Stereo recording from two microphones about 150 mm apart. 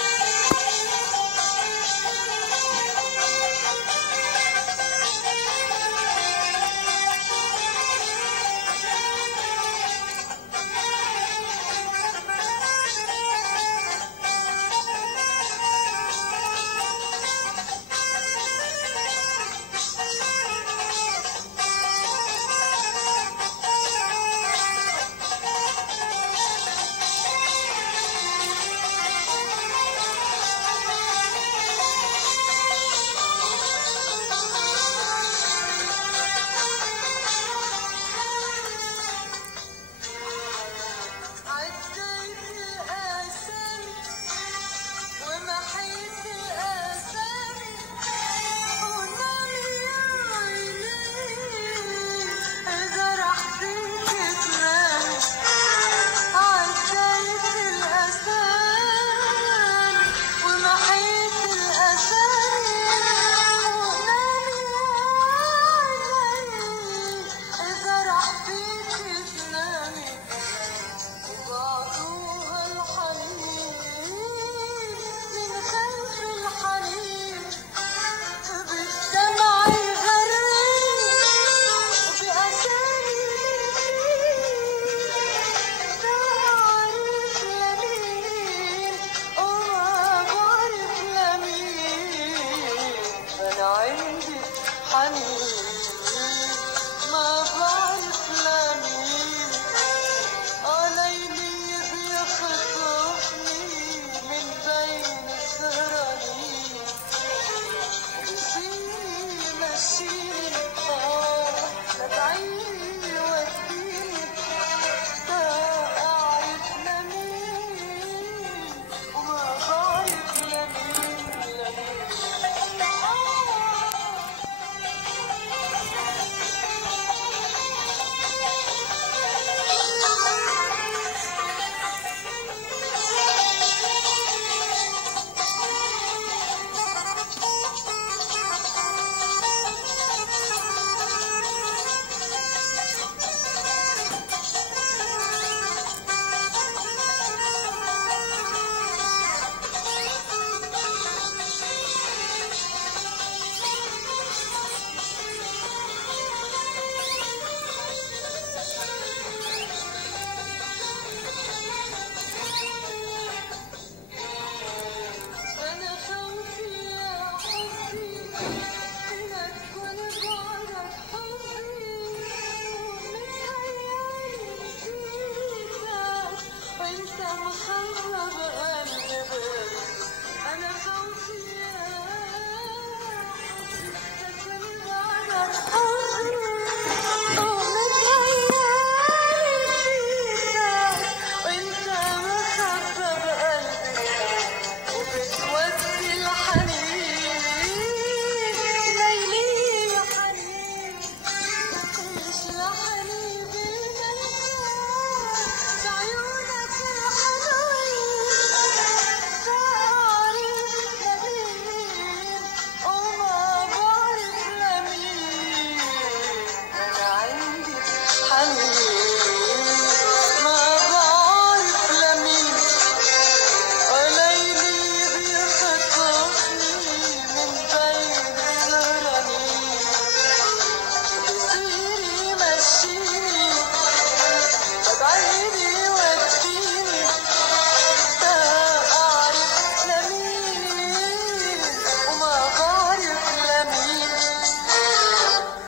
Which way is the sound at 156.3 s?
40° left (ahead or behind).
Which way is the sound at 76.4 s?
5° right (ahead or behind).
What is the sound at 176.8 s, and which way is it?
Music, 40° left (ahead or behind).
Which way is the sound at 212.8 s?
55° left (ahead or behind).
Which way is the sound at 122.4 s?
55° left (ahead or behind).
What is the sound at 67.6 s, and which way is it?
Music, 15° left (ahead or behind).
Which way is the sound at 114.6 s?
60° left (ahead or behind).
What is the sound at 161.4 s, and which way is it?
Music, 35° left (ahead or behind).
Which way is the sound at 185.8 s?
15° left (ahead or behind).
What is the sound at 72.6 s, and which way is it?
Music, 25° right (ahead or behind).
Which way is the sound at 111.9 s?
60° left (ahead or behind).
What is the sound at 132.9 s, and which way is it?
Music, 45° left (ahead or behind).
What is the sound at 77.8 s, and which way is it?
Music, 10° left (ahead or behind).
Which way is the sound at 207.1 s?
20° left (ahead or behind).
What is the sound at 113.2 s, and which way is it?
Music, 60° left (ahead or behind).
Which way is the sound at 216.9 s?
55° left (ahead or behind).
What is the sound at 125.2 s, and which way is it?
Music, 50° left (ahead or behind).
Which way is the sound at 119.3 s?
45° left (ahead or behind).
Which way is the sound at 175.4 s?
35° left (ahead or behind).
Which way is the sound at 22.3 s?
55° left (ahead or behind).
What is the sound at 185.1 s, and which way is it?
Music, 45° left (ahead or behind).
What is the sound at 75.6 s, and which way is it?
Music, 20° right (ahead or behind).